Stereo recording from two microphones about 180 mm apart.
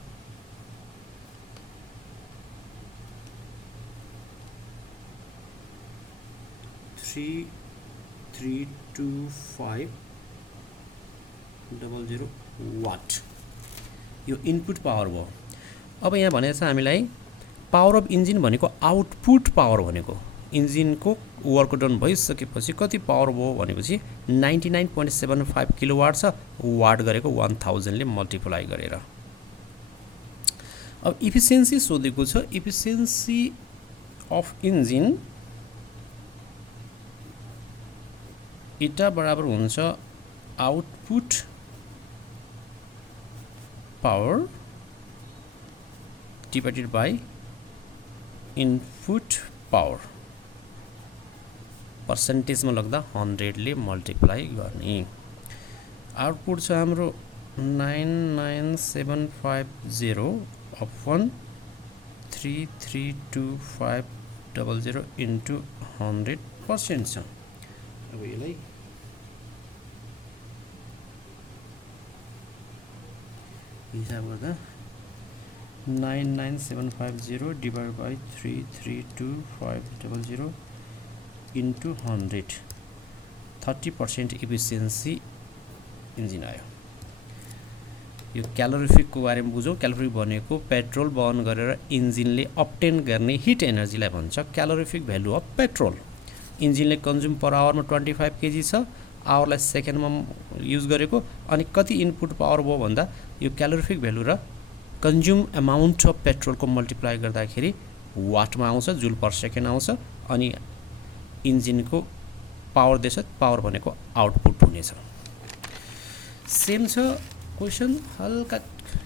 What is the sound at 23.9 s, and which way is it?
Speech, 65° left (ahead or behind).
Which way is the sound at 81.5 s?
50° left (ahead or behind).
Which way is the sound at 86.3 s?
55° left (ahead or behind).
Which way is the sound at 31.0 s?
60° left (ahead or behind).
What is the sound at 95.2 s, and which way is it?
Speech, 60° left (ahead or behind).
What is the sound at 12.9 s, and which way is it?
Speech, 60° left (ahead or behind).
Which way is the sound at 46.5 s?
60° left (ahead or behind).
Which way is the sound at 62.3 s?
60° left (ahead or behind).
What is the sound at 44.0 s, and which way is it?
Speech, 60° left (ahead or behind).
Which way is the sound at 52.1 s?
60° left (ahead or behind).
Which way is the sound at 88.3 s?
65° left (ahead or behind).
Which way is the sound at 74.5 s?
55° left (ahead or behind).